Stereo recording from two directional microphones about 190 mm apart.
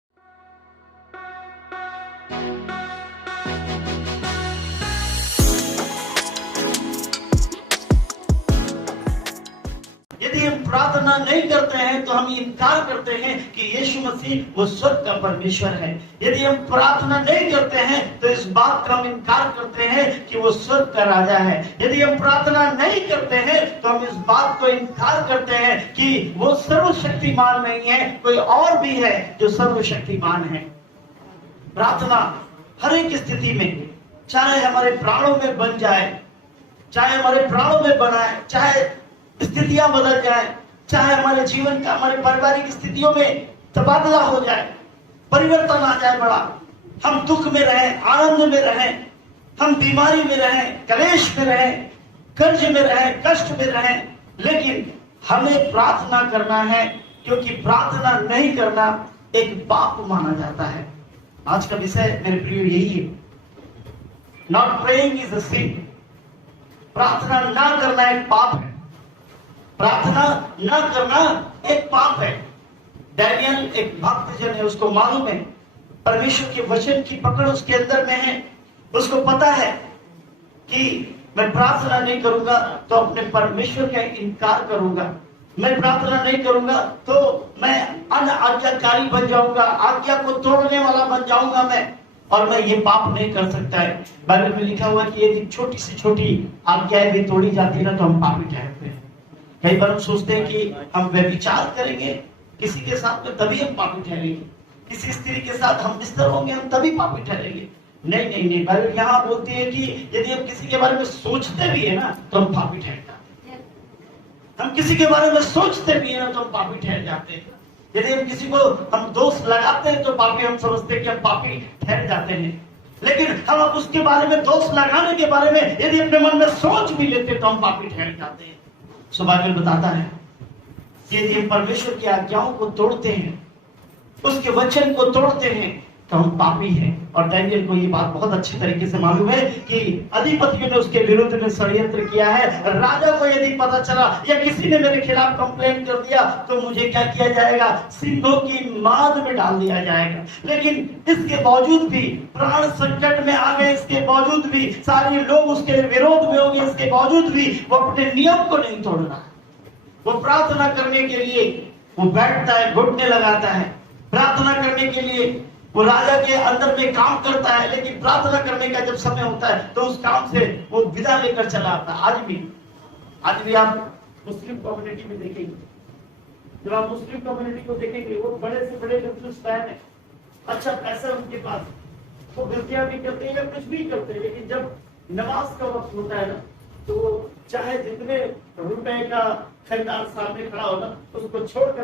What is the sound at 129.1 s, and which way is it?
A man's voice, 20° right (ahead or behind).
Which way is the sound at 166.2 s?
20° right (ahead or behind).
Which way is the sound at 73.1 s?
20° right (ahead or behind).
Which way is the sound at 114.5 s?
20° right (ahead or behind).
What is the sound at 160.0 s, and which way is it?
A man's voice, 20° right (ahead or behind).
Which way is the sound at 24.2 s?
20° right (ahead or behind).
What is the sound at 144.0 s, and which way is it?
A man's voice, 20° right (ahead or behind).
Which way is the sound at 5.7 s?
Centre (ahead or behind).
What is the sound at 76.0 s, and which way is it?
Speech, 20° right (ahead or behind).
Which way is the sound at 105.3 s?
20° right (ahead or behind).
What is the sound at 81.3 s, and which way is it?
Speech, 20° right (ahead or behind).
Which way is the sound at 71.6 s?
20° right (ahead or behind).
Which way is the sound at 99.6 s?
20° right (ahead or behind).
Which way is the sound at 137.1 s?
20° right (ahead or behind).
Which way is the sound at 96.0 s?
20° right (ahead or behind).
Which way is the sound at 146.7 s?
20° right (ahead or behind).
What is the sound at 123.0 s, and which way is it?
A man's voice, 20° right (ahead or behind).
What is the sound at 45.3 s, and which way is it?
A man's voice, 20° right (ahead or behind).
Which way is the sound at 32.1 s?
20° right (ahead or behind).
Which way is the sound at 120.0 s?
20° right (ahead or behind).